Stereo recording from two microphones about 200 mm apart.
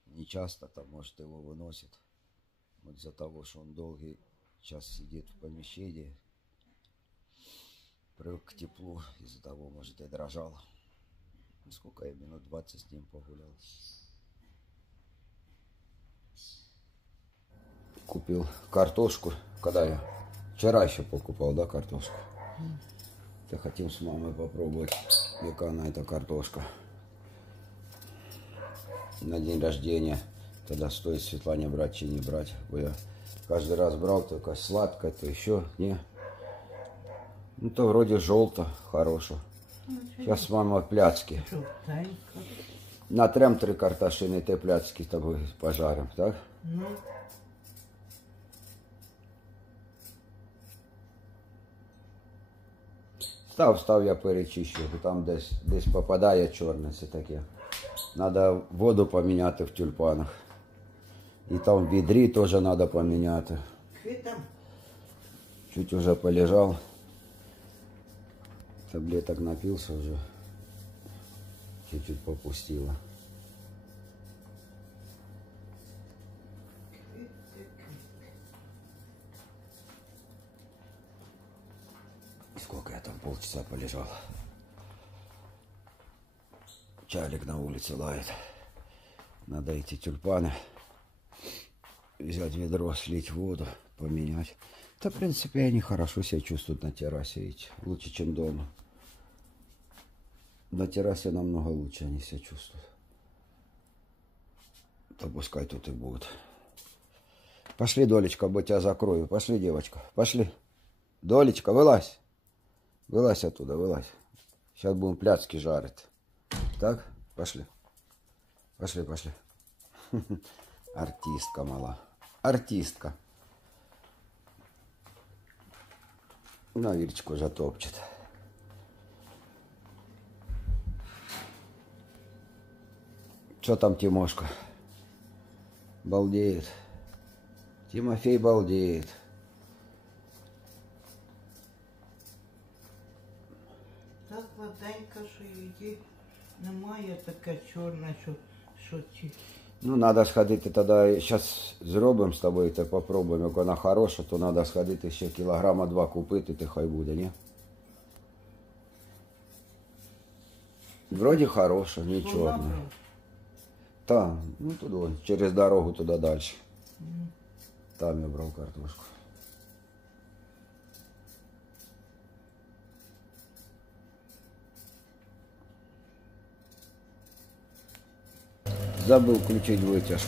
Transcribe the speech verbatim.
не часто там, может, его выносят. Вот из-за того, что он долгий час сидит в помещении, привык к теплу, из-за того, может, и дрожал. Сколько я минут двадцать с ним погулял. Купил картошку, когда я вчера еще покупал, да, картошку. Я хотел с мамой попробовать, какая она эта картошка. На день рождения, тогда стоит Светлане брать, чи не брать. Я каждый раз брал только сладкое, то еще не. Ну то вроде желто, хорошо. Сейчас мама пляцки. Натрем три картошины, те пляцки с тобой пожарим, так? Ну. Став, став, я перечищу, там десь, десь попадає чорниці таке. Надо воду поміняти в тюльпанах. І там в відрі теж надо поміняти. Чуть уже полежал. Таблеток напился уже. Чуть-чуть попустило. Сколько я там полчаса полежал. Чайлик на улице лает. Надо эти тюльпаны взять ведро, слить воду, поменять. Да, в принципе, они хорошо себя чувствуют на террасе. Ведь лучше, чем дома. На террасе намного лучше они себя чувствуют. То пускай тут и будут. Пошли, Долечка, бо тебя закрою. Пошли, девочка, пошли. Долечка, вылазь. Вылазь оттуда, вылазь. Сейчас будем пляцки жарить. Так, пошли. Пошли, пошли. Артистка мала. Артистка. На Ирочку уже топчет. Что там Тимошка? Балдеет. Тимофей балдеет. Так гладенько, що її немає таке чорне, що, що ті. Ну, надо сходити тоді, зараз зробимо з тобою, то попробуємо, як вона хороша, то треба сходити ще кілограма два купити, то хай буде, ні? Вроді хороша, не чорна. Так, ну туди, через дорогу туди далі. Mm. Там я брав картошку. Забыл включить вытяжку.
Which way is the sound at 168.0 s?
5° right (ahead or behind).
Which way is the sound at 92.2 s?
Centre (ahead or behind).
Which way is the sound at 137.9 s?
5° left (ahead or behind).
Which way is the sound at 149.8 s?
10° right (ahead or behind).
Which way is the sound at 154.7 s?
20° right (ahead or behind).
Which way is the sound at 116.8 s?
5° right (ahead or behind).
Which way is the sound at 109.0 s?
15° right (ahead or behind).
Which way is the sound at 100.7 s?
10° right (ahead or behind).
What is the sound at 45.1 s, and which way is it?
Speech, 10° right (ahead or behind).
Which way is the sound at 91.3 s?
5° right (ahead or behind).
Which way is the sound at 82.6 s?
15° right (ahead or behind).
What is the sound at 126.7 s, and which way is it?
Speech, 10° right (ahead or behind).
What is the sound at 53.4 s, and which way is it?
Speech, 10° right (ahead or behind).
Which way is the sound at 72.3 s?
20° right (ahead or behind).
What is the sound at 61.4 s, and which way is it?
Speech, 10° right (ahead or behind).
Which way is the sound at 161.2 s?
10° right (ahead or behind).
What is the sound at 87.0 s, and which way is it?
Speech, 5° right (ahead or behind).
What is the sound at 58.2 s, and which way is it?
Speech, 10° right (ahead or behind).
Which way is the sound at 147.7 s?
5° right (ahead or behind).